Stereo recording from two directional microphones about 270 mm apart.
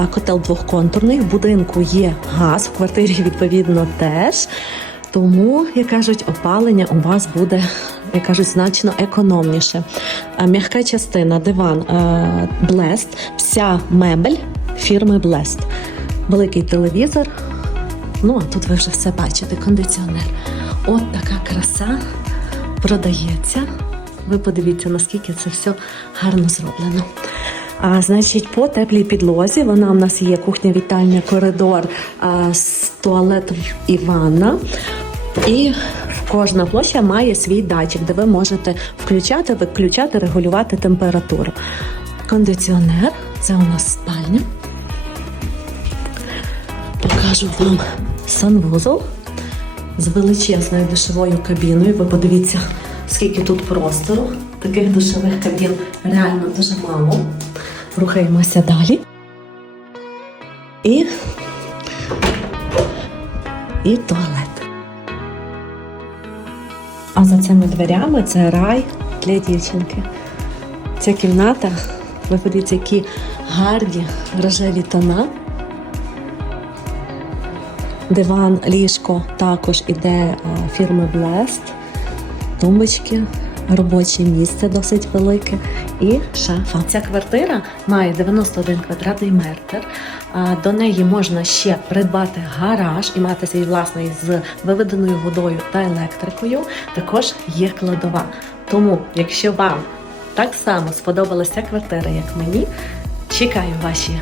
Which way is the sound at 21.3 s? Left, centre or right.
Centre.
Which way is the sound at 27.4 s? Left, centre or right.
Centre.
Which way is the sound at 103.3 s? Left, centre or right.
Centre.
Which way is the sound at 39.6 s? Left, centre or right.
Centre.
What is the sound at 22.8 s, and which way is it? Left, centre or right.
Speech, centre.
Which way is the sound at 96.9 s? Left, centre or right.
Centre.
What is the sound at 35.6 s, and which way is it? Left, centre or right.
Speech, centre.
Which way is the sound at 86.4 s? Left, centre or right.
Centre.